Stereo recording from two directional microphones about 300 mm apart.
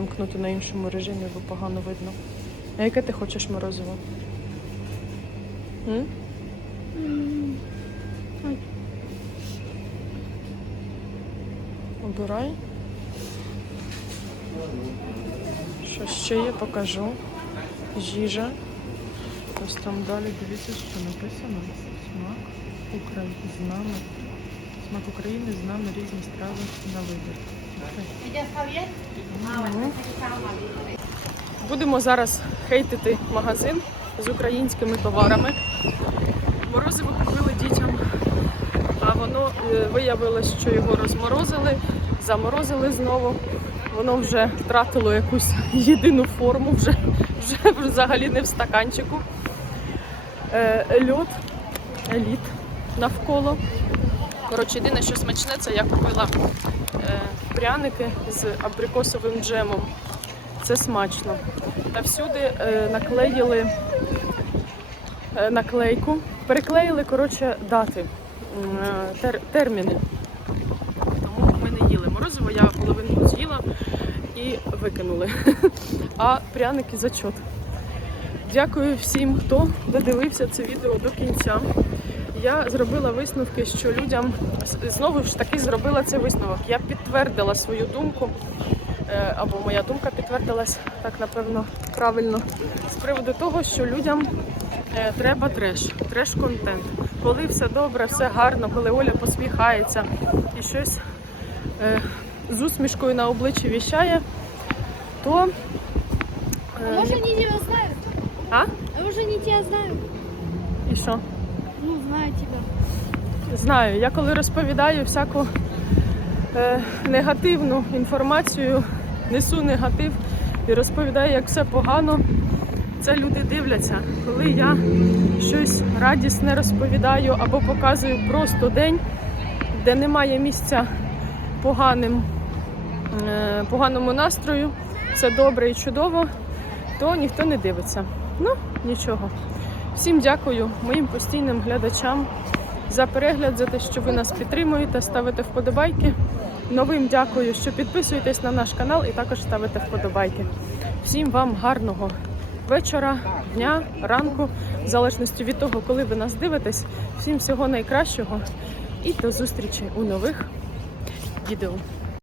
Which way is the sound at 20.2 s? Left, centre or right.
Centre.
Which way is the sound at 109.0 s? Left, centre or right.
Right.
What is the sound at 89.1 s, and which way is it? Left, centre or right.
Speech, centre.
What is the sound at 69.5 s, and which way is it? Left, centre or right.
Speech, centre.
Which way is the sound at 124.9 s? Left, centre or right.
Left.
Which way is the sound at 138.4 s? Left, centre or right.
Centre.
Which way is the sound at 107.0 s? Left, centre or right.
Right.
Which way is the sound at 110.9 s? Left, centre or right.
Centre.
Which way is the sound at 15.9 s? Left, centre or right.
Centre.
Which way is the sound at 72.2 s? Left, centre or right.
Centre.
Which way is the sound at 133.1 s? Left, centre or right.
Centre.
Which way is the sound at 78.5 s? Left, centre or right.
Centre.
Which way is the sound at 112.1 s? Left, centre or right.
Right.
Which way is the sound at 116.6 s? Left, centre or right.
Centre.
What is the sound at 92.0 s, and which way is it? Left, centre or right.
Speech, centre.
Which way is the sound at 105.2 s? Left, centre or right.
Centre.